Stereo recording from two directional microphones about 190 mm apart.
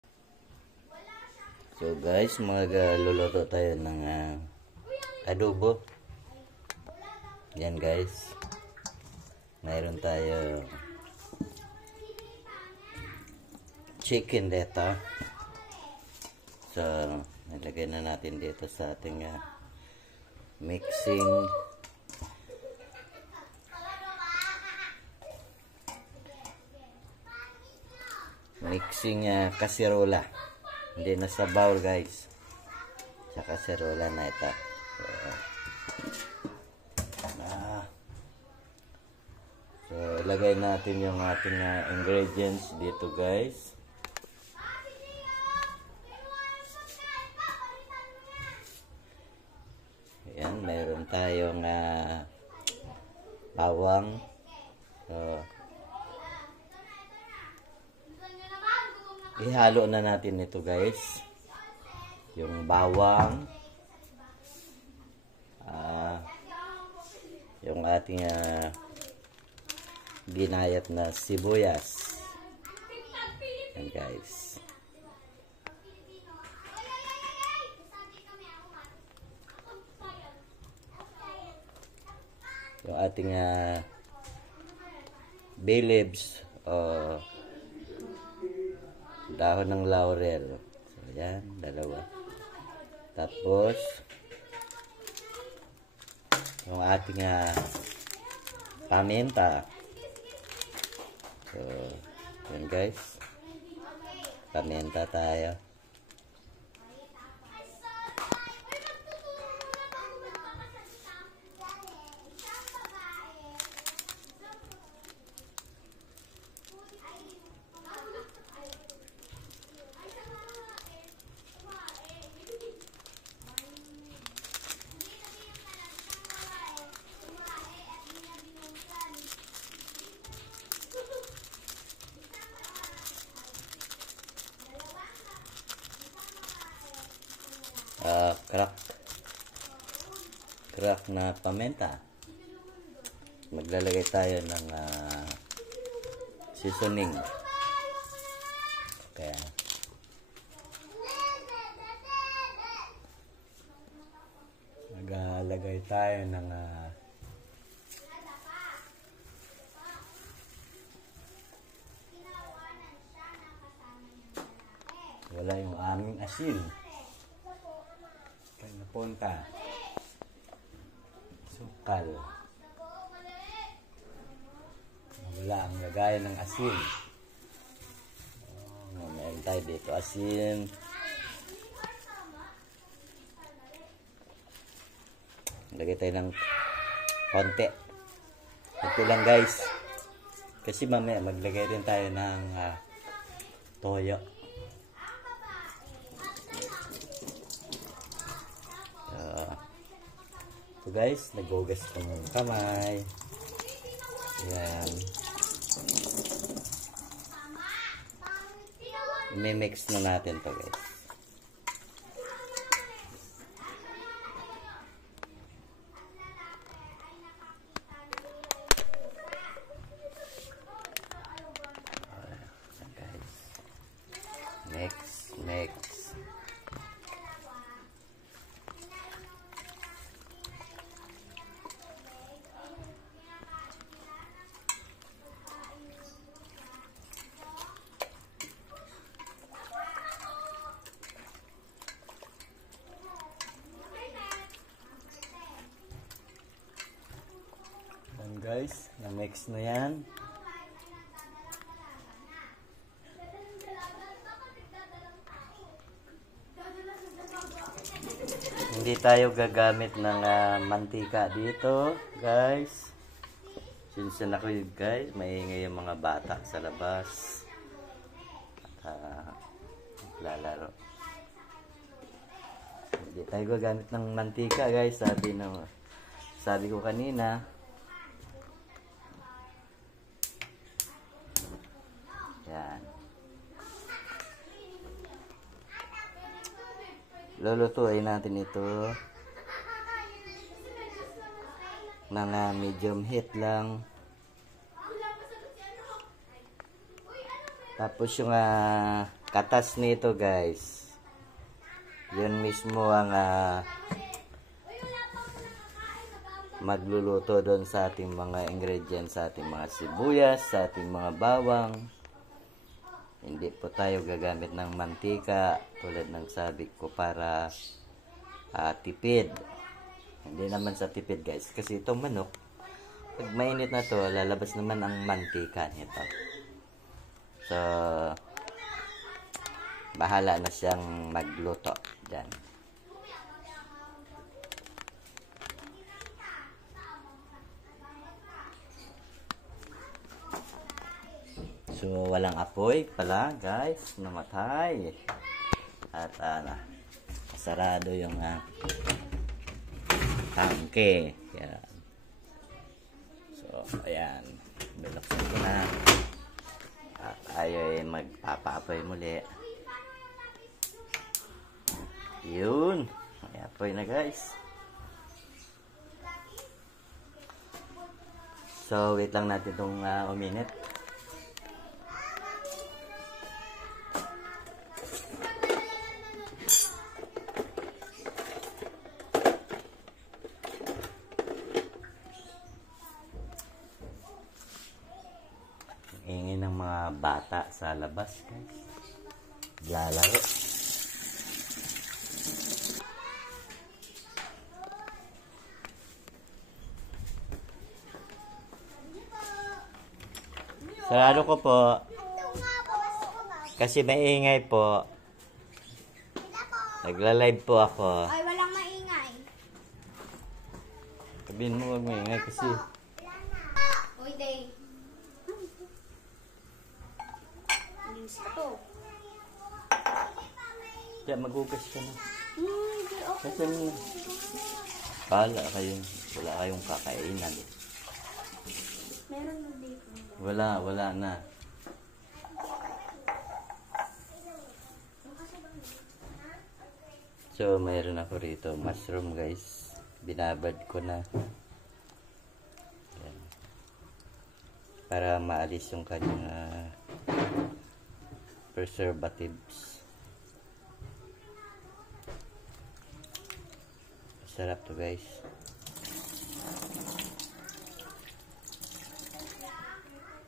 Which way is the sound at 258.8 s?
5° right (ahead or behind).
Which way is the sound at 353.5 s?
60° right (ahead or behind).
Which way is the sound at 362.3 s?
10° right (ahead or behind).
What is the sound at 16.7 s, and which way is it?
Speech, 50° right (ahead or behind).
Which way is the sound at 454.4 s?
30° right (ahead or behind).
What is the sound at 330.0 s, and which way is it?
Speech, 25° right (ahead or behind).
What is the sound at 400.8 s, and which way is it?
Speech, 30° right (ahead or behind).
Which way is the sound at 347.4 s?
45° right (ahead or behind).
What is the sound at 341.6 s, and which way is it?
Speech, 50° right (ahead or behind).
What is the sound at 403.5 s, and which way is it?
Speech, 30° right (ahead or behind).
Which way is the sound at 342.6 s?
30° right (ahead or behind).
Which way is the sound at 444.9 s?
30° right (ahead or behind).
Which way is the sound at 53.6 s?
55° right (ahead or behind).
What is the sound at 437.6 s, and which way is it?
Speech, 30° right (ahead or behind).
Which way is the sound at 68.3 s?
45° right (ahead or behind).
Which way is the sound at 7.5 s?
55° right (ahead or behind).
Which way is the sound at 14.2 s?
60° right (ahead or behind).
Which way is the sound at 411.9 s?
5° left (ahead or behind).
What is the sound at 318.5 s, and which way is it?
Speech, 25° right (ahead or behind).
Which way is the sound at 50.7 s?
55° right (ahead or behind).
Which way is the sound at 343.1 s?
15° right (ahead or behind).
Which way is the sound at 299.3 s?
20° right (ahead or behind).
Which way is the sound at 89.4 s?
55° right (ahead or behind).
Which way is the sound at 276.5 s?
10° right (ahead or behind).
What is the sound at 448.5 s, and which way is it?
Speech, 30° right (ahead or behind).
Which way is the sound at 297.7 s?
20° right (ahead or behind).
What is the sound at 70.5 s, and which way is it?
A man's voice, 55° right (ahead or behind).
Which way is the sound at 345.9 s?
5° right (ahead or behind).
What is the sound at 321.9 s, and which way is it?
Speech, 25° right (ahead or behind).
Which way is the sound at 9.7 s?
55° right (ahead or behind).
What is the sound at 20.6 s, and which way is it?
Speech, 55° right (ahead or behind).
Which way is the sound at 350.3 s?
60° right (ahead or behind).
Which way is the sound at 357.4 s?
10° right (ahead or behind).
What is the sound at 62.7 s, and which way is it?
A man's voice, 50° right (ahead or behind).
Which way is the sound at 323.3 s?
20° right (ahead or behind).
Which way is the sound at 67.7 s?
55° right (ahead or behind).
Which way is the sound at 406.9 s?
30° right (ahead or behind).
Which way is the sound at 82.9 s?
55° right (ahead or behind).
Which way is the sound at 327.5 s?
25° right (ahead or behind).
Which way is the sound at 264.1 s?
10° right (ahead or behind).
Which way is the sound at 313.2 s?
20° right (ahead or behind).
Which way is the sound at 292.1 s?
15° right (ahead or behind).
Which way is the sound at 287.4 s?
15° right (ahead or behind).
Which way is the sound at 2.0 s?
55° right (ahead or behind).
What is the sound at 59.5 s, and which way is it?
A man's voice, 50° right (ahead or behind).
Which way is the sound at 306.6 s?
20° right (ahead or behind).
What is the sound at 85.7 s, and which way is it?
A man's voice, 60° right (ahead or behind).